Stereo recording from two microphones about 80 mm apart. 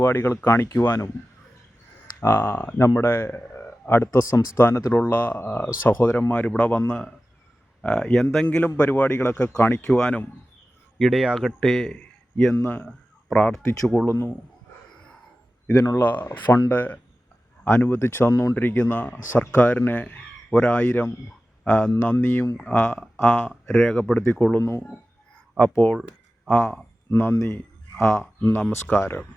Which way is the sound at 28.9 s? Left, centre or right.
Left.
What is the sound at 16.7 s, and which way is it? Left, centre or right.
Speech, left.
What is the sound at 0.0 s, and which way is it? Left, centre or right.
Speech, left.